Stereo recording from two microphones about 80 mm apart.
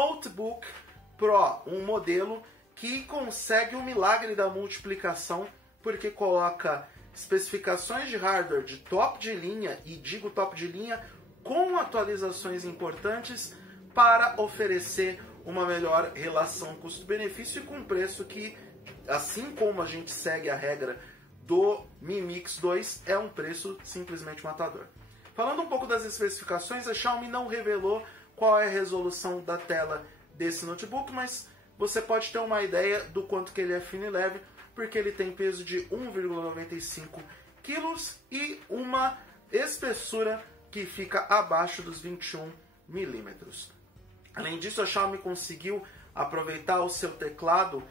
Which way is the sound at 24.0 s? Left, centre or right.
Right.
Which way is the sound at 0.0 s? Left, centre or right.
Right.